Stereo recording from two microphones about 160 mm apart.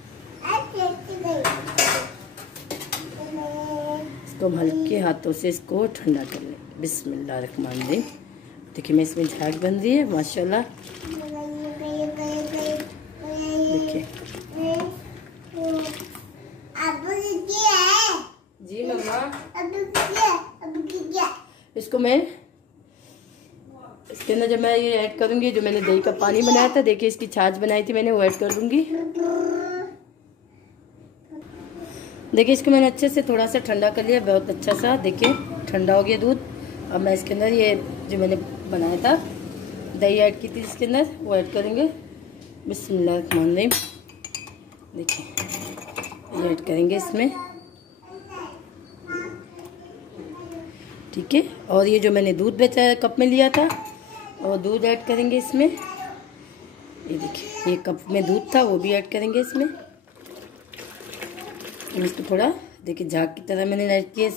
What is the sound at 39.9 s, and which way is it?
A woman's voice, 65° left (ahead or behind).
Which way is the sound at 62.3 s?
75° left (ahead or behind).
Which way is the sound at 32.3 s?
60° left (ahead or behind).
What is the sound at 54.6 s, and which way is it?
A child's voice, 75° left (ahead or behind).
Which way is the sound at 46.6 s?
70° left (ahead or behind).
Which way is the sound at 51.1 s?
65° left (ahead or behind).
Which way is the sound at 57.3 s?
65° left (ahead or behind).